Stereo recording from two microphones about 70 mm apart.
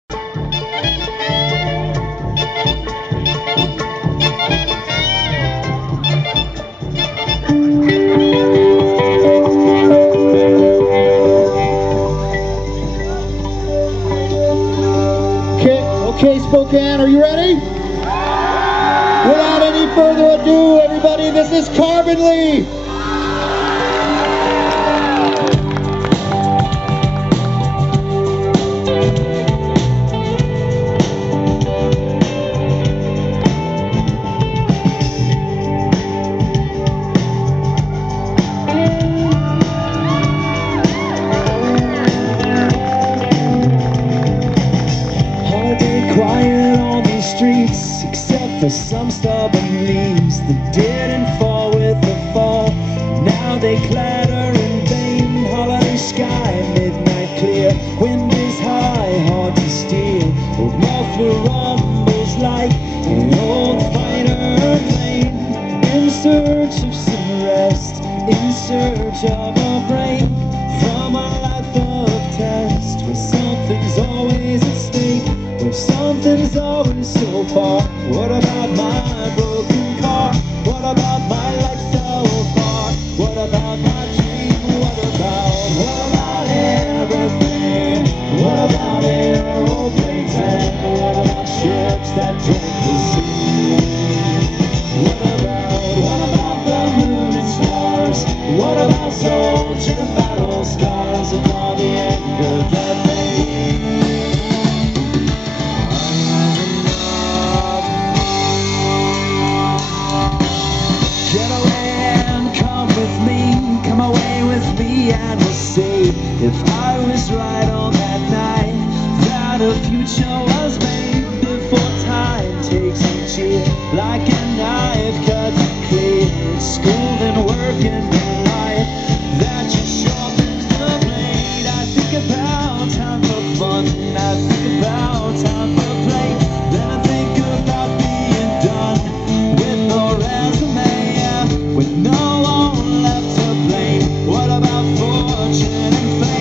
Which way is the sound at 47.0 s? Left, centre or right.
Centre.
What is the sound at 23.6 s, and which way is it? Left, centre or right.
Music, centre.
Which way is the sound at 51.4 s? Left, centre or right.
Right.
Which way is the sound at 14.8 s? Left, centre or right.
Centre.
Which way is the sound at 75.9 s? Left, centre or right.
Left.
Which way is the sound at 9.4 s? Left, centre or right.
Centre.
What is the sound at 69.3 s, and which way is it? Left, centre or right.
Music, right.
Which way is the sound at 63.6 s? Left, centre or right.
Right.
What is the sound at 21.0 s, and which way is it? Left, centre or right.
A man's voice, centre.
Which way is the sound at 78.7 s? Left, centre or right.
Left.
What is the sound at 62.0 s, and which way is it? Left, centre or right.
Music, right.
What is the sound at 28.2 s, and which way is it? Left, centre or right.
Music, centre.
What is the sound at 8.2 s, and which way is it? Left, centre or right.
Music, right.